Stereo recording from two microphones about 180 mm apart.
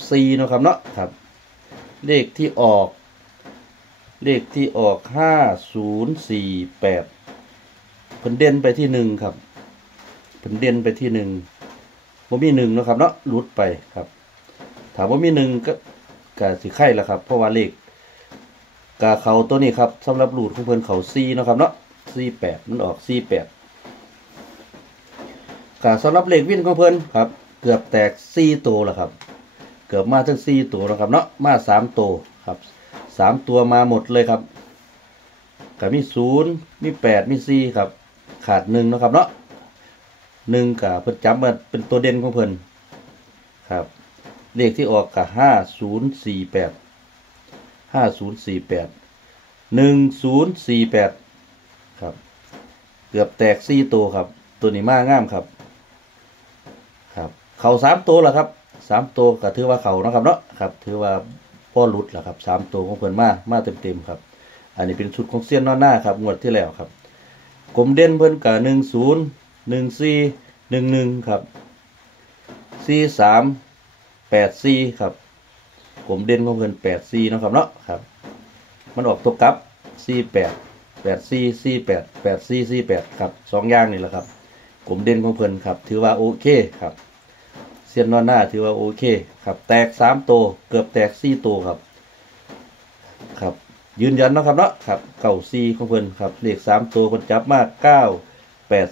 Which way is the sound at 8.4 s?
45° right (ahead or behind).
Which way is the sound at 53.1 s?
50° right (ahead or behind).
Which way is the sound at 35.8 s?
55° right (ahead or behind).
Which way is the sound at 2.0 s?
50° right (ahead or behind).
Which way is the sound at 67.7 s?
50° right (ahead or behind).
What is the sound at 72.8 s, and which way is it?
Speech, 50° right (ahead or behind).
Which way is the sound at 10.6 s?
50° right (ahead or behind).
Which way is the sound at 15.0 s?
50° right (ahead or behind).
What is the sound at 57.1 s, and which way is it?
Speech, 50° right (ahead or behind).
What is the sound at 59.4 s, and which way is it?
Speech, 50° right (ahead or behind).